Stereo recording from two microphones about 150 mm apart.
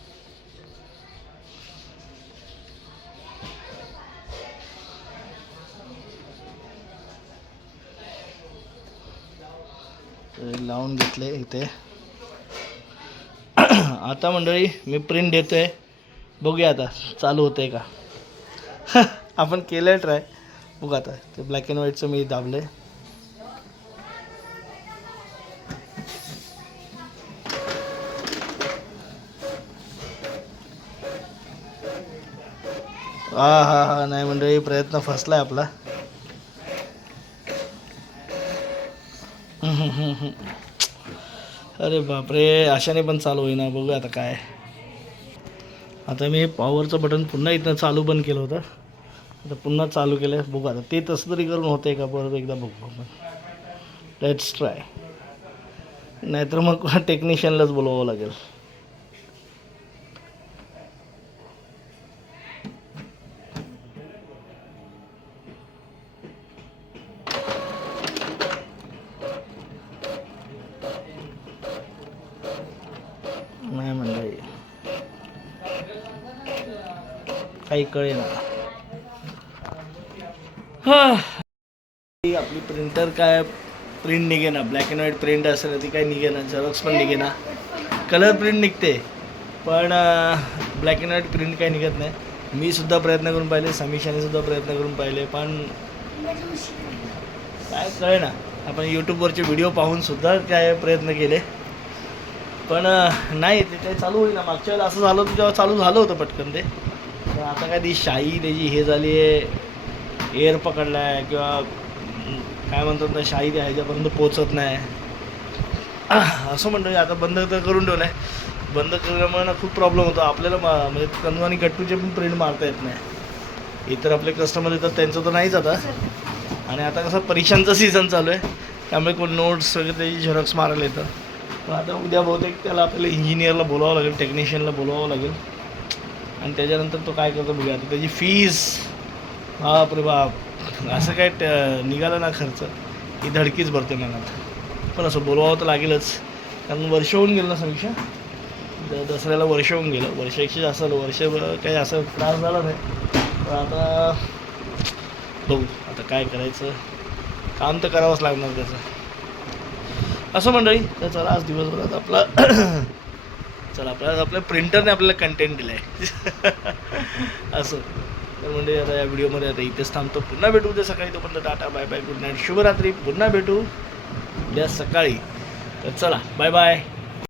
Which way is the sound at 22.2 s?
10° left (ahead or behind).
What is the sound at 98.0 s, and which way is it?
Speech, 10° right (ahead or behind).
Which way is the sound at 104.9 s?
10° right (ahead or behind).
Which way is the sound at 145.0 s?
15° right (ahead or behind).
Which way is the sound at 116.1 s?
5° right (ahead or behind).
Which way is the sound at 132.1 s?
25° right (ahead or behind).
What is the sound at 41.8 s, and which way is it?
Speech, centre (ahead or behind).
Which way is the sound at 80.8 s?
5° right (ahead or behind).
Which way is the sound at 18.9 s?
Centre (ahead or behind).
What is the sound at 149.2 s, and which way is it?
Speech, 15° right (ahead or behind).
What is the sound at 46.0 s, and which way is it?
Speech, centre (ahead or behind).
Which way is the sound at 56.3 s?
Centre (ahead or behind).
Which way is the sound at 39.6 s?
5° right (ahead or behind).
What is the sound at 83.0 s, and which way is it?
Speech, 5° left (ahead or behind).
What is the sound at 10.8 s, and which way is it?
Speech, centre (ahead or behind).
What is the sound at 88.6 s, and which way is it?
Speech, 10° right (ahead or behind).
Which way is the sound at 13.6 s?
5° right (ahead or behind).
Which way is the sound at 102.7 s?
10° right (ahead or behind).